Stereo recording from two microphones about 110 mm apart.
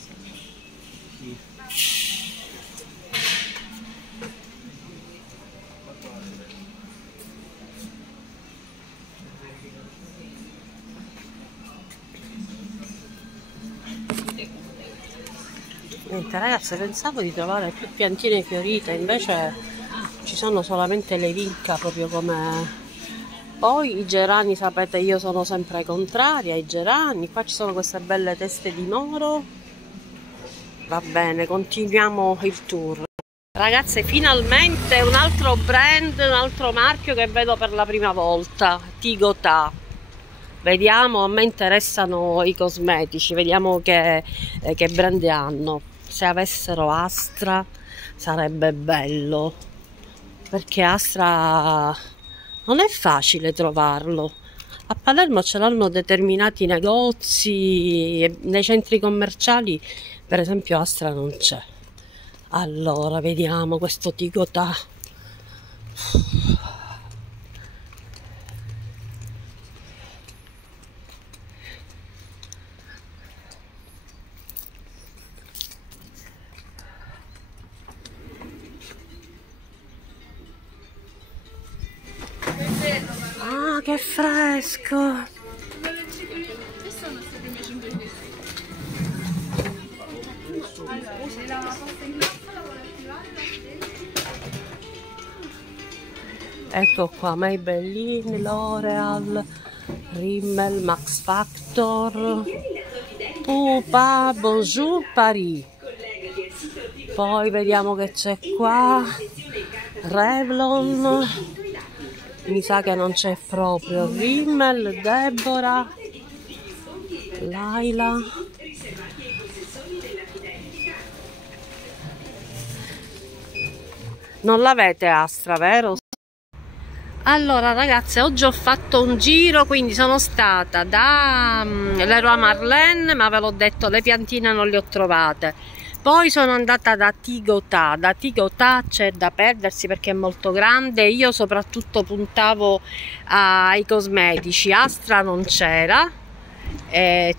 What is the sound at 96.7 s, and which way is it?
Speech, 20° right (ahead or behind).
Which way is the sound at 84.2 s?
45° right (ahead or behind).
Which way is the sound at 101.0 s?
50° right (ahead or behind).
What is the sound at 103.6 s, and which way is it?
Speech, 40° right (ahead or behind).